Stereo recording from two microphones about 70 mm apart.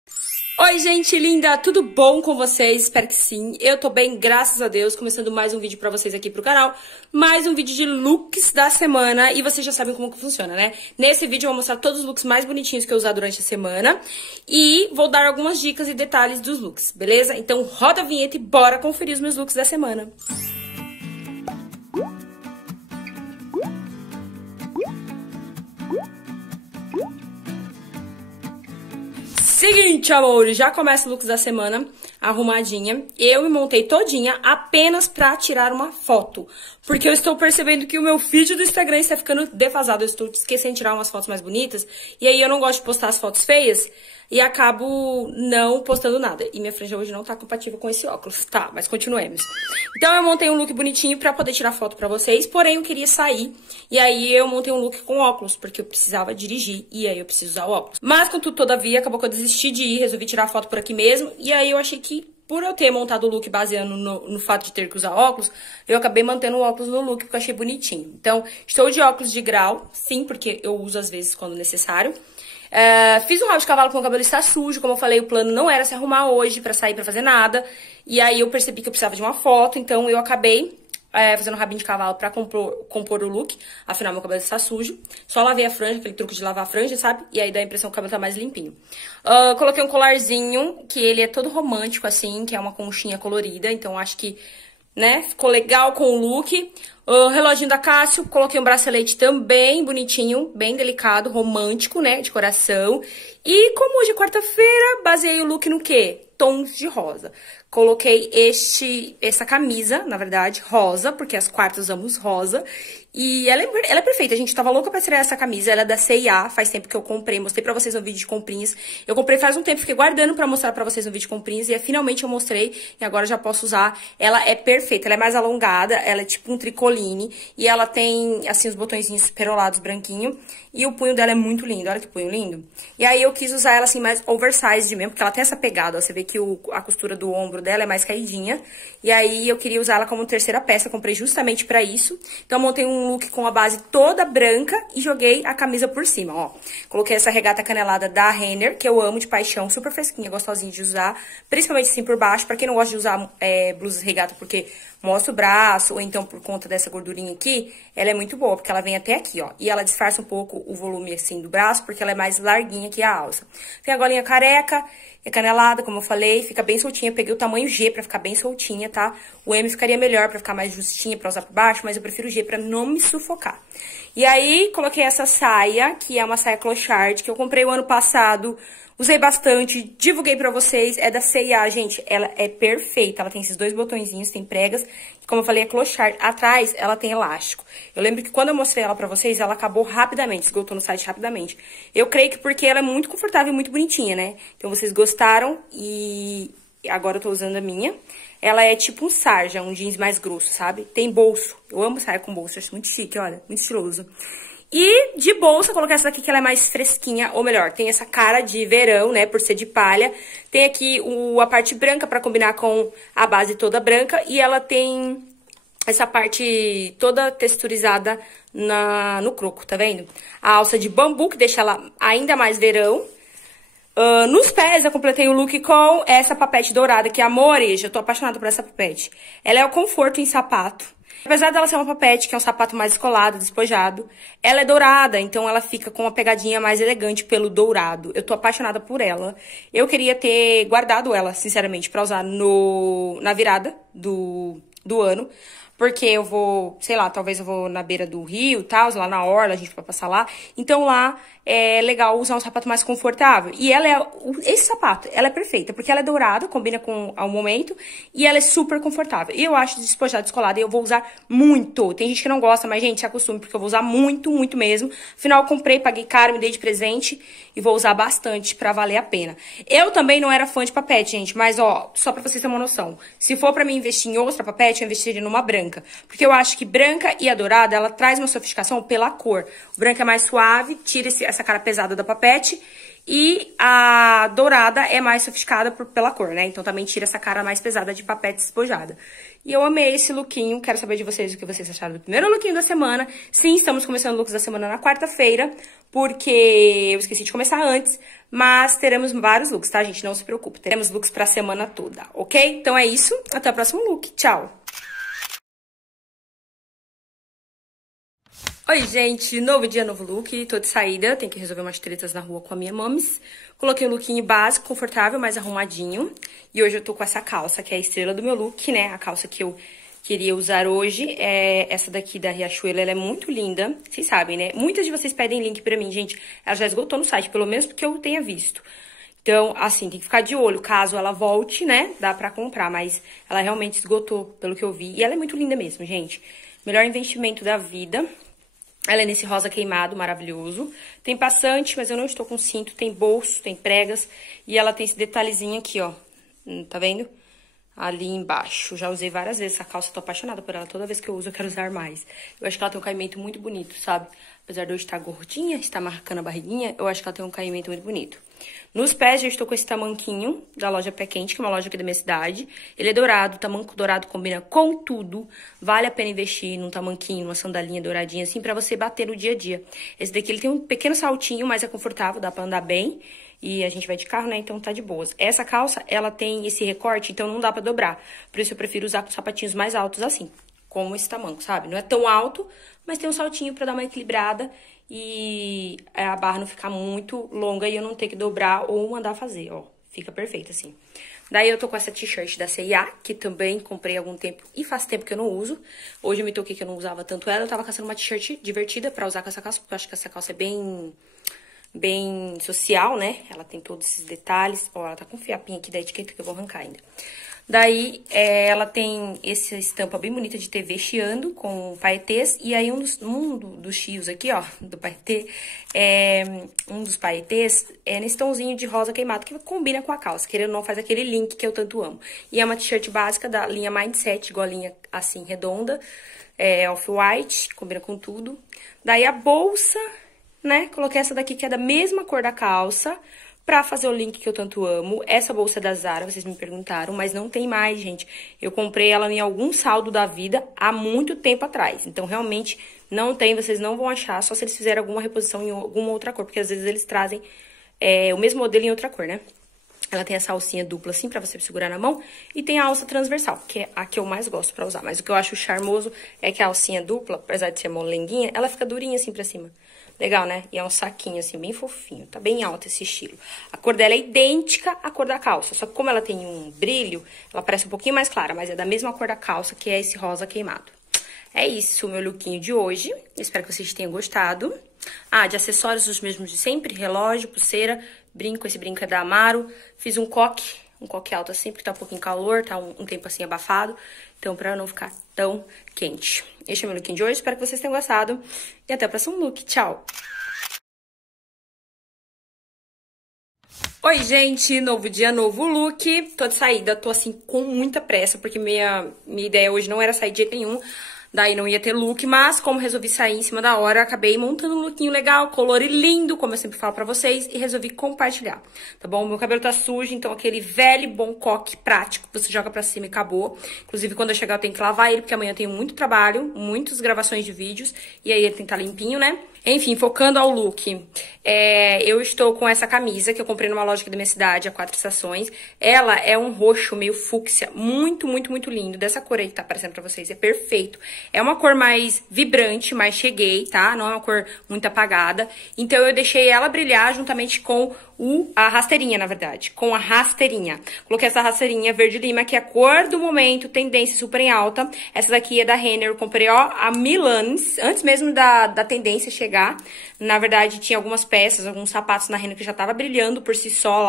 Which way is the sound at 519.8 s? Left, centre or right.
Right.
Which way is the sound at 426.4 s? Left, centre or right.
Right.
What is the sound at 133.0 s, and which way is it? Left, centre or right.
A woman's voice, right.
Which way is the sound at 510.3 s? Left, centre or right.
Right.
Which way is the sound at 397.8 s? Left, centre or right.
Right.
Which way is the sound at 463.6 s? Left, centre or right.
Centre.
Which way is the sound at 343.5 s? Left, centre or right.
Right.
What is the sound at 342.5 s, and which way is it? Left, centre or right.
Speech, centre.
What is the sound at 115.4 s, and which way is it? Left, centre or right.
A woman's voice, right.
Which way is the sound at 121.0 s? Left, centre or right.
Right.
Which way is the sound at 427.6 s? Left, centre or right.
Right.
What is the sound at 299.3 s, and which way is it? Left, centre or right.
A woman's voice, right.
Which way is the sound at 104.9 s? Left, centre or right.
Right.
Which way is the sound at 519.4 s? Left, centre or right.
Right.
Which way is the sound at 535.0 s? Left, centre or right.
Right.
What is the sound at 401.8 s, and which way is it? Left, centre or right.
Speech, right.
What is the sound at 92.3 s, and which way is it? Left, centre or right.
Speech, right.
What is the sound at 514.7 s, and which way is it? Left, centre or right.
A woman's voice, right.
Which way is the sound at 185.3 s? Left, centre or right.
Right.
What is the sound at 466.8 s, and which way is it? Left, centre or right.
A woman's voice, centre.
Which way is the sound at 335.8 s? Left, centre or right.
Centre.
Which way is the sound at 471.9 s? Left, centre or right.
Right.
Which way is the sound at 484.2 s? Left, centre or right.
Right.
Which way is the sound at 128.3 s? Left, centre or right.
Right.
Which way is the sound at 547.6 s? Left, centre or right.
Right.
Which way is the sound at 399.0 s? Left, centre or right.
Right.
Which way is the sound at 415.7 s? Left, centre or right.
Right.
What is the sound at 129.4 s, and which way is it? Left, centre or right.
A woman's voice, right.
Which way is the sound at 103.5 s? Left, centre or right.
Right.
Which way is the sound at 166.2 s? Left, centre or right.
Right.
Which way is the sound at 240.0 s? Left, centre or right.
Centre.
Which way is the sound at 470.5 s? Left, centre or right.
Centre.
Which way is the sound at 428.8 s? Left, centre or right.
Right.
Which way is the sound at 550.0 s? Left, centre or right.
Centre.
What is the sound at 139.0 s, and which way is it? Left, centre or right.
A woman's voice, right.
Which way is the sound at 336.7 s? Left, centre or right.
Right.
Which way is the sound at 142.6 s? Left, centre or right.
Right.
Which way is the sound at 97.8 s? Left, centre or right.
Right.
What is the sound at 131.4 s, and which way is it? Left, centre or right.
Speech, right.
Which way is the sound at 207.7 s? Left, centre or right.
Right.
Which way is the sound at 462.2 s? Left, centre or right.
Centre.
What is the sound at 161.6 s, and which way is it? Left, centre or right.
Speech, right.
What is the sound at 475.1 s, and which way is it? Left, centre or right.
A woman's voice, right.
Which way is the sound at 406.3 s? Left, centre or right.
Centre.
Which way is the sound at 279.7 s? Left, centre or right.
Right.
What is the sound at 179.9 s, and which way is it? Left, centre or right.
Speech, right.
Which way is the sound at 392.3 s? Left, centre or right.
Right.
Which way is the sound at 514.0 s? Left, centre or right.
Right.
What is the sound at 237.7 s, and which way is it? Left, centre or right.
Speech, right.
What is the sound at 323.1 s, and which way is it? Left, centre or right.
Speech, right.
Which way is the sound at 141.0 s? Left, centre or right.
Right.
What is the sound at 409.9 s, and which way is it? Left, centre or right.
Speech, right.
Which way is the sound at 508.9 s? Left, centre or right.
Right.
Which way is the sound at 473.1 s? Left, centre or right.
Right.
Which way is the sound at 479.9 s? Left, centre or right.
Centre.